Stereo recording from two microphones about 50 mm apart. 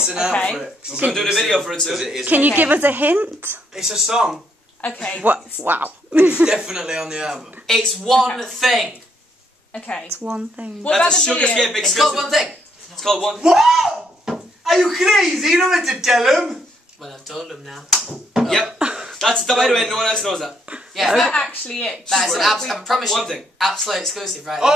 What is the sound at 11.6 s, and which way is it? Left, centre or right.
A man's voice, centre.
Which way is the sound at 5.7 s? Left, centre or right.
Right.